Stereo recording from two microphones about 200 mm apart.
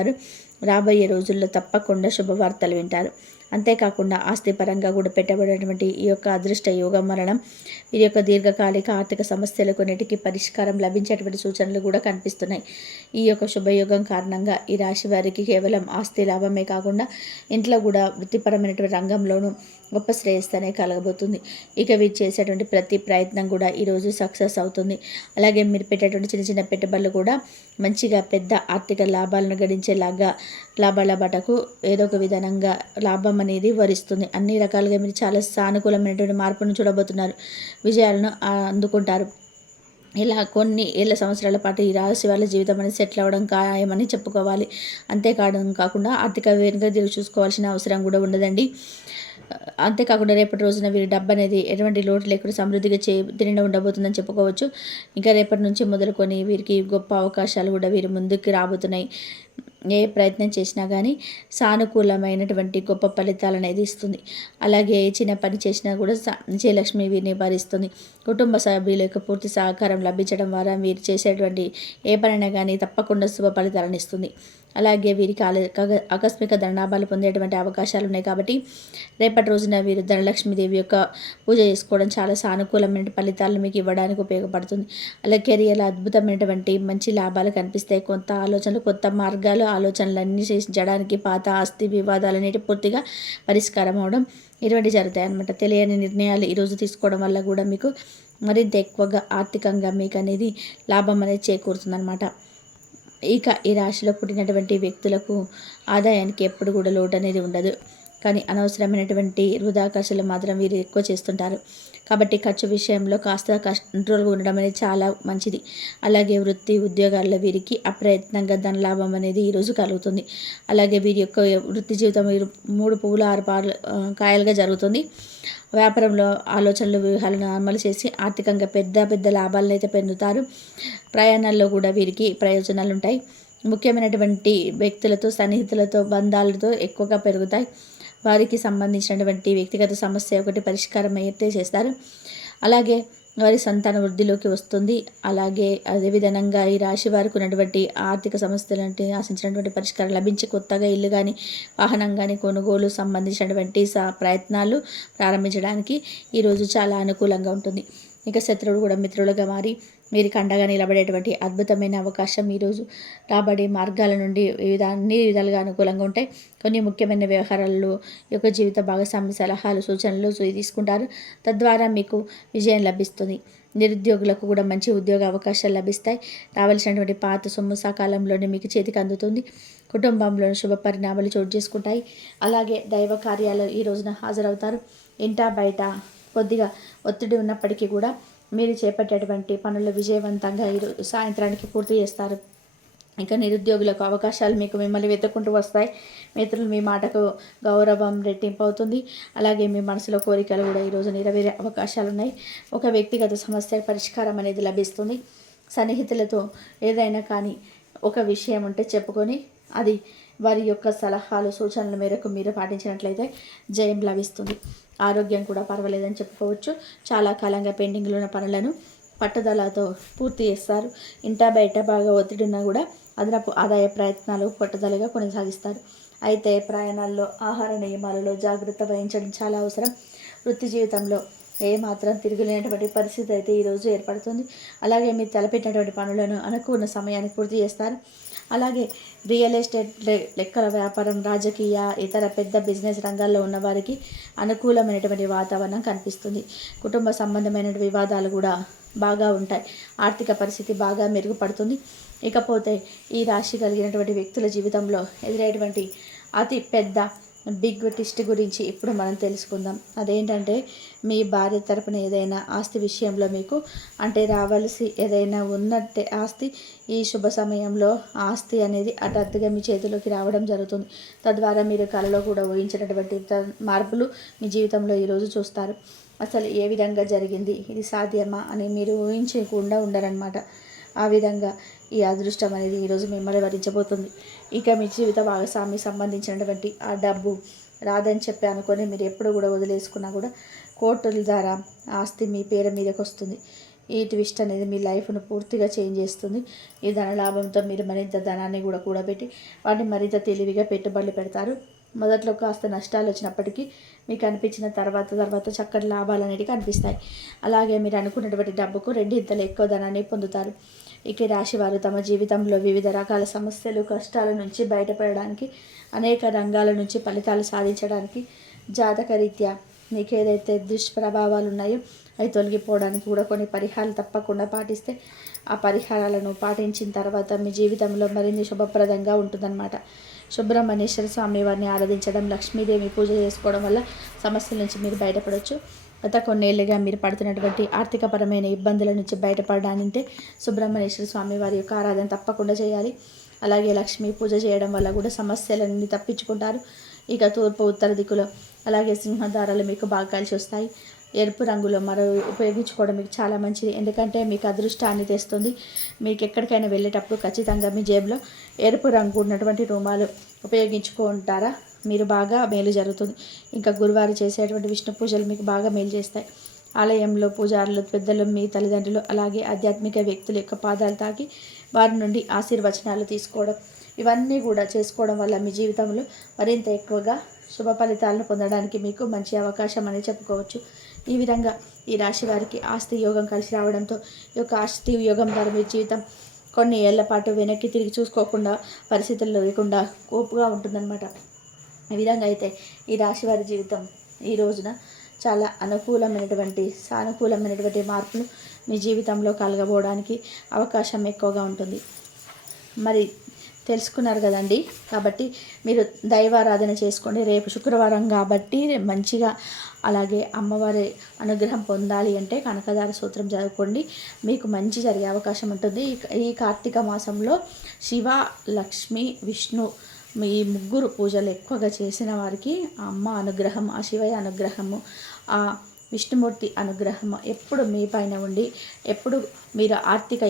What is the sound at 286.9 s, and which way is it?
A woman's voice, 15° left (ahead or behind).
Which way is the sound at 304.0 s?
20° left (ahead or behind).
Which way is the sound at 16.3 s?
35° left (ahead or behind).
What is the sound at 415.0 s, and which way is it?
Speech, 20° left (ahead or behind).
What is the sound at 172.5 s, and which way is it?
Speech, 20° left (ahead or behind).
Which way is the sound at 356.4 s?
25° left (ahead or behind).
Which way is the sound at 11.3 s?
35° left (ahead or behind).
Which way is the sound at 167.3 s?
20° left (ahead or behind).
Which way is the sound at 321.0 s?
20° left (ahead or behind).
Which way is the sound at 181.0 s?
20° left (ahead or behind).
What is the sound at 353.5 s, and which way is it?
Speech, 20° left (ahead or behind).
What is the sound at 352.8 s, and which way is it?
Speech, 55° left (ahead or behind).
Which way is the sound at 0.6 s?
20° left (ahead or behind).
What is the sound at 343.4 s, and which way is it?
Speech, 25° left (ahead or behind).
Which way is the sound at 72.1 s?
20° left (ahead or behind).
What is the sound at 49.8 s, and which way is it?
A woman's voice, 20° left (ahead or behind).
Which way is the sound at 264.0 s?
20° left (ahead or behind).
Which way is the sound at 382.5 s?
25° left (ahead or behind).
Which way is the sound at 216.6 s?
20° left (ahead or behind).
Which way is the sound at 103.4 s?
20° left (ahead or behind).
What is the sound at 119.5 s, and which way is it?
A woman's voice, 20° left (ahead or behind).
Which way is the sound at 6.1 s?
25° left (ahead or behind).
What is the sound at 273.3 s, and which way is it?
A woman's voice, 20° left (ahead or behind).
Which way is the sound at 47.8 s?
20° left (ahead or behind).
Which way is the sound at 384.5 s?
25° left (ahead or behind).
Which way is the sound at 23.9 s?
20° left (ahead or behind).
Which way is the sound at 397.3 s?
20° left (ahead or behind).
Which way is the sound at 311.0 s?
25° left (ahead or behind).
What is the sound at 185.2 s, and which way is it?
Speech, 20° left (ahead or behind).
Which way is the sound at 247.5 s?
20° left (ahead or behind).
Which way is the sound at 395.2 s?
25° left (ahead or behind).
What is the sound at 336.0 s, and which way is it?
Speech, 15° left (ahead or behind).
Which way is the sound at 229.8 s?
25° left (ahead or behind).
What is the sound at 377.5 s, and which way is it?
Speech, 20° left (ahead or behind).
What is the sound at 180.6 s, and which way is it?
Speech, 35° left (ahead or behind).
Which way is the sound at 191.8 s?
20° left (ahead or behind).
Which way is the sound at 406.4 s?
20° left (ahead or behind).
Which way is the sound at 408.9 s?
15° left (ahead or behind).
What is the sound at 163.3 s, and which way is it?
Speech, 15° left (ahead or behind).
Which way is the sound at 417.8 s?
15° left (ahead or behind).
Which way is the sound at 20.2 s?
15° left (ahead or behind).